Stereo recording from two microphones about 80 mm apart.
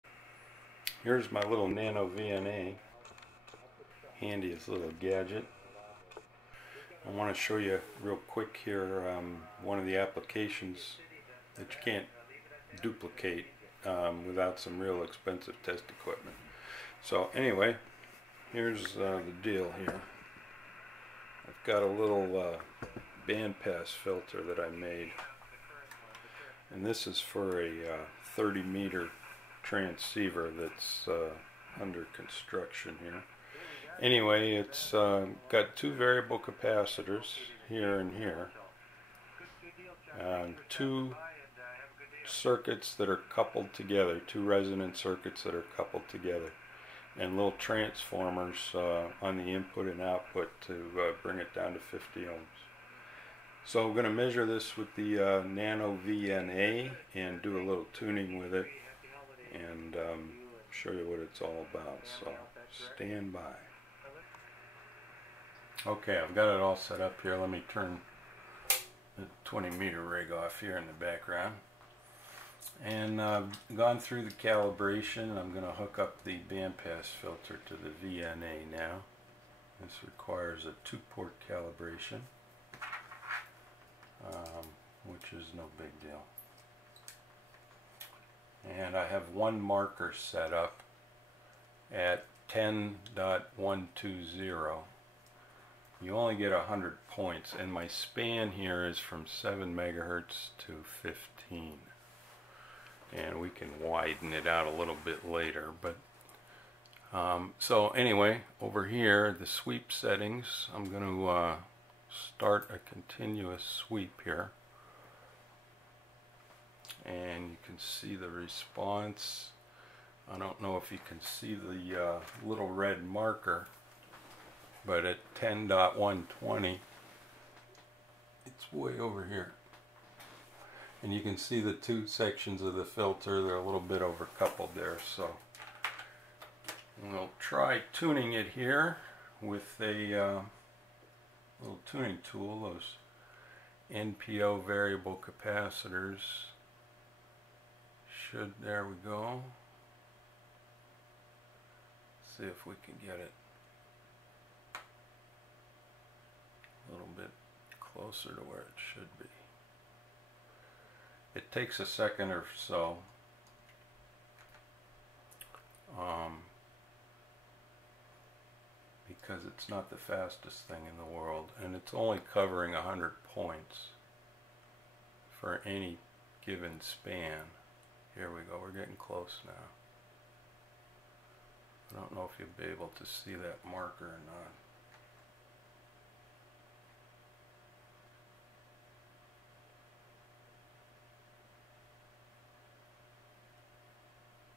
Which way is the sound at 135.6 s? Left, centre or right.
Right.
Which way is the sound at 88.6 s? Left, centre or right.
Right.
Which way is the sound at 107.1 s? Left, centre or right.
Right.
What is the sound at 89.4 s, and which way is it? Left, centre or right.
Speech, right.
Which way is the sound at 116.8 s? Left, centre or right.
Centre.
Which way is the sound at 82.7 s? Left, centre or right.
Right.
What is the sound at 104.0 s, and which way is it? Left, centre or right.
Speech, centre.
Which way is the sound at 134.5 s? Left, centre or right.
Right.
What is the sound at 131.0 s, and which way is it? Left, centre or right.
Speech, right.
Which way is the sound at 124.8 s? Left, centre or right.
Right.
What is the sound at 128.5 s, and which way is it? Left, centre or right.
Speech, right.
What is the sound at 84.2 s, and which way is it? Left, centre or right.
Speech, right.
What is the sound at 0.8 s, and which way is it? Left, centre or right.
Speech, centre.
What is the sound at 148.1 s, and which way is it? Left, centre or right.
Speech, right.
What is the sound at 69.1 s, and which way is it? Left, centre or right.
Speech, right.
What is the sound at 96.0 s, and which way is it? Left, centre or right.
Speech, right.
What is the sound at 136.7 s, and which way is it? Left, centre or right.
Speech, centre.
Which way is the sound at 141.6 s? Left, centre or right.
Right.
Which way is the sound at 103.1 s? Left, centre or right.
Centre.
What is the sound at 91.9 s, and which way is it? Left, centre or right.
Speech, right.